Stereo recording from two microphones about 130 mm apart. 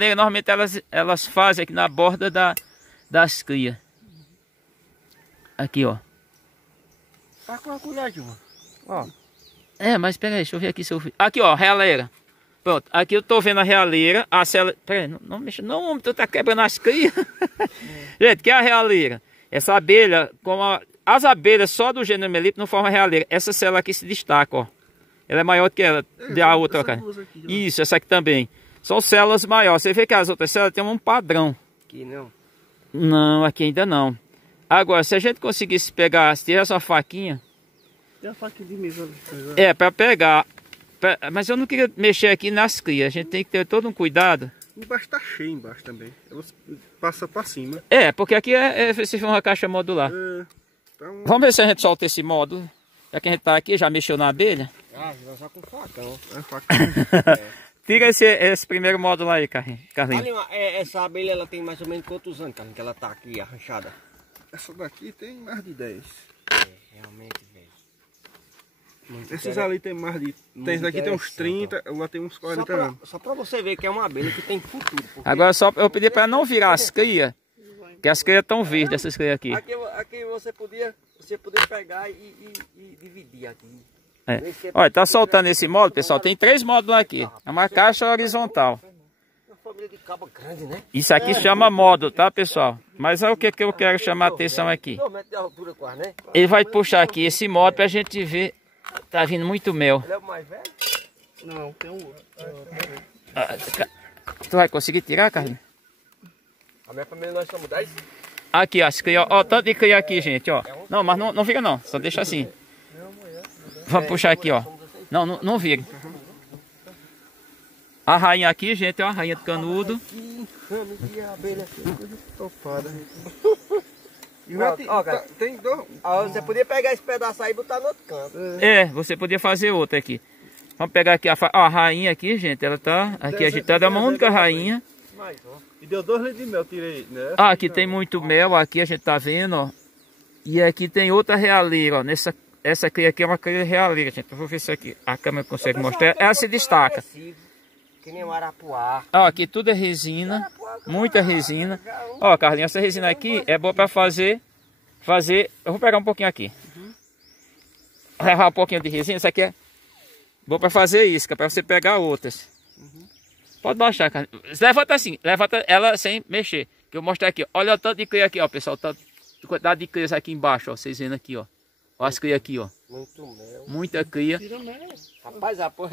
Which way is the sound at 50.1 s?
10° left (ahead or behind).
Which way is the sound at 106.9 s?
25° right (ahead or behind).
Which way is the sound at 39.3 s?
Centre (ahead or behind).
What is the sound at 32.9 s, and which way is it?
Speech, 15° left (ahead or behind).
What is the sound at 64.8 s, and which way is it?
Speech, 5° right (ahead or behind).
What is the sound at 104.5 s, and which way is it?
Speech, 25° left (ahead or behind).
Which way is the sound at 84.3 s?
15° left (ahead or behind).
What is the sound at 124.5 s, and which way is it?
Speech, 20° right (ahead or behind).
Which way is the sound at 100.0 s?
20° right (ahead or behind).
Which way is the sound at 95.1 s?
25° right (ahead or behind).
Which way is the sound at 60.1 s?
55° right (ahead or behind).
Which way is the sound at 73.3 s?
65° right (ahead or behind).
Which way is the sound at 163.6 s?
10° left (ahead or behind).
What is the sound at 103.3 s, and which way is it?
Speech, centre (ahead or behind).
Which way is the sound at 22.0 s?
10° left (ahead or behind).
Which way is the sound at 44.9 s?
15° left (ahead or behind).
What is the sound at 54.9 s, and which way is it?
Speech, 90° right.